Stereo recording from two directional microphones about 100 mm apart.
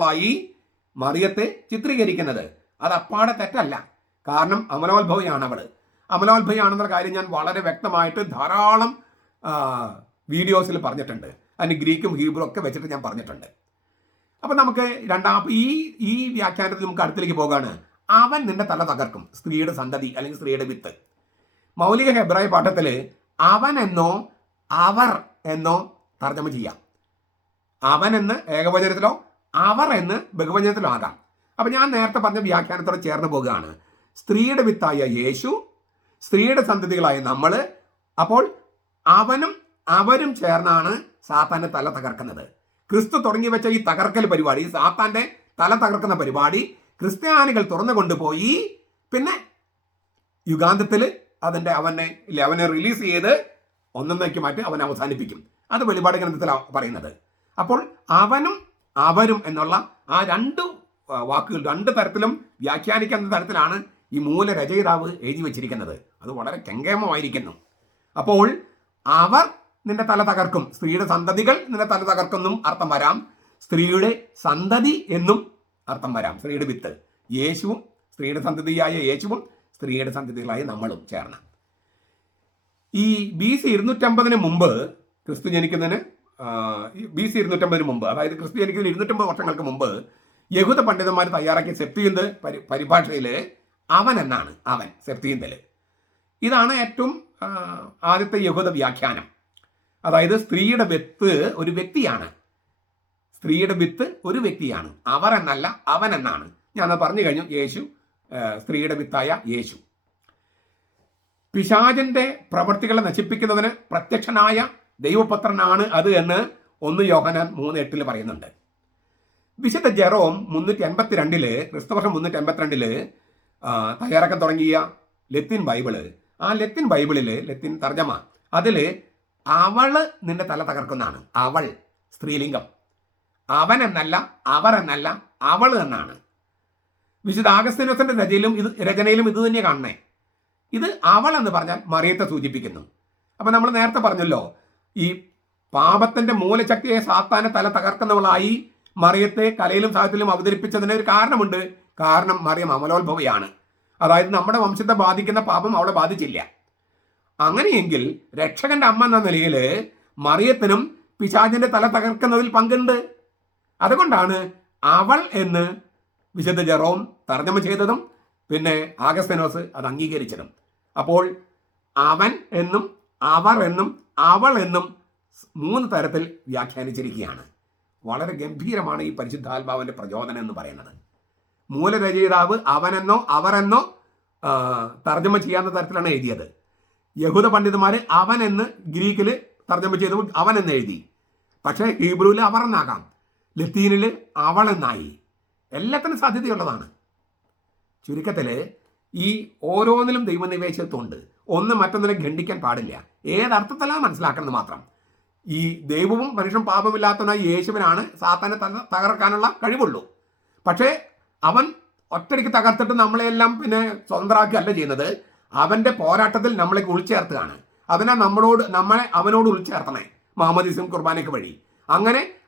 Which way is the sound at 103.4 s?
20° right (ahead or behind).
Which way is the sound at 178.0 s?
30° right (ahead or behind).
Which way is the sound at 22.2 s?
25° right (ahead or behind).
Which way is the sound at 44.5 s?
25° right (ahead or behind).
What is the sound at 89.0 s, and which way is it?
A man's voice, 25° right (ahead or behind).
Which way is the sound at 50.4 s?
30° right (ahead or behind).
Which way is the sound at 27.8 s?
25° right (ahead or behind).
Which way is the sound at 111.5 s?
20° right (ahead or behind).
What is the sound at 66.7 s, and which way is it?
Speech, 25° right (ahead or behind).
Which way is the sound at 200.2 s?
25° right (ahead or behind).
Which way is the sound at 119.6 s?
25° right (ahead or behind).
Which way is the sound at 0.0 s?
20° right (ahead or behind).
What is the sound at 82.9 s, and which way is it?
Speech, 25° right (ahead or behind).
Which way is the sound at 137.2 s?
20° right (ahead or behind).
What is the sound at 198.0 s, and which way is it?
A man's voice, 30° right (ahead or behind).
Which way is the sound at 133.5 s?
20° right (ahead or behind).